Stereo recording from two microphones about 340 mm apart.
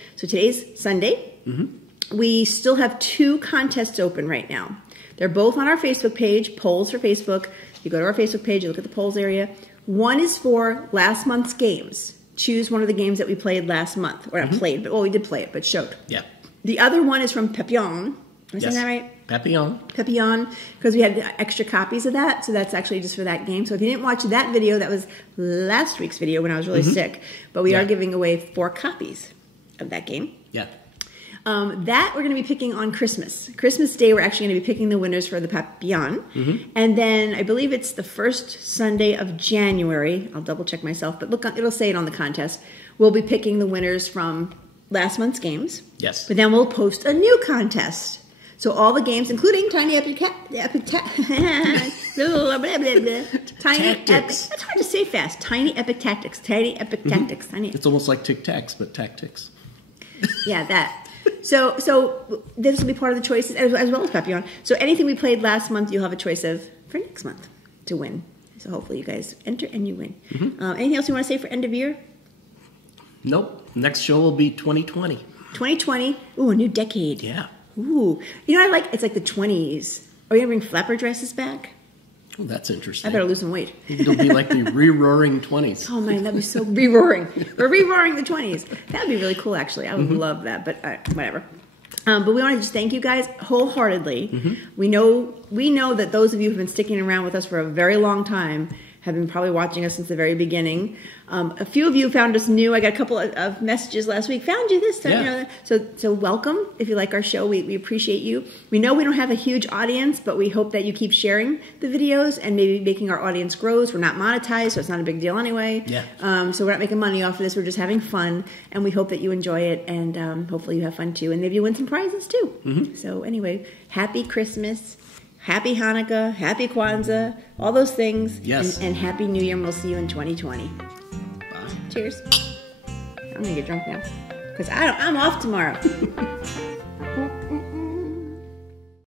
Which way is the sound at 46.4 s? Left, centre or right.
Centre.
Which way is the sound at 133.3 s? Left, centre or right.
Centre.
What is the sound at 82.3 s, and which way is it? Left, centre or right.
Speech, left.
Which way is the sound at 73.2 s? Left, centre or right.
Left.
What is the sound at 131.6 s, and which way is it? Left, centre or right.
Music, centre.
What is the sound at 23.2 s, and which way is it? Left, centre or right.
Speech, centre.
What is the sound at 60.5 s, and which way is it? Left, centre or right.
A woman's voice, centre.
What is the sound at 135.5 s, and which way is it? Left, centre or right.
Music, centre.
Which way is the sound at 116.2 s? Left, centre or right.
Centre.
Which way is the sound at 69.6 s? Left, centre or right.
Centre.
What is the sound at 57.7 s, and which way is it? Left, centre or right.
Speech, left.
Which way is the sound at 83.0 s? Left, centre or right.
Centre.